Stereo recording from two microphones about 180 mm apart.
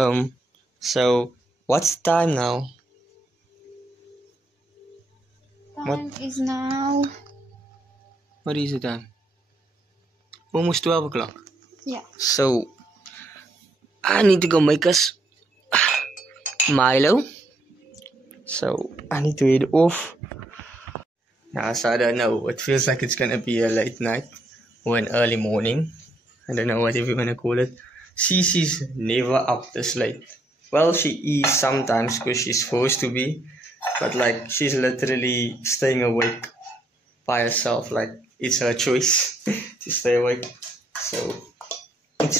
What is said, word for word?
Um, so what's the time now? Time what? is now... What is the time? Almost twelve o'clock. Yeah. So, I need to go make us Milo. So, I need to head off. Now, so I don't know. It feels like it's gonna be a late night or an early morning. I don't know whatever you wanna call it. Cece's never up this late. Well, she is sometimes because she's forced to be. But like, she's literally staying awake by herself. Like, it's her choice to stay awake. So, it's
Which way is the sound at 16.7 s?
10° left (ahead or behind).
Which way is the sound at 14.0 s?
5° left (ahead or behind).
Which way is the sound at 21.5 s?
Centre (ahead or behind).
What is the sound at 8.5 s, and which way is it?
A woman's voice, 5° left (ahead or behind).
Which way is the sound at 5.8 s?
Centre (ahead or behind).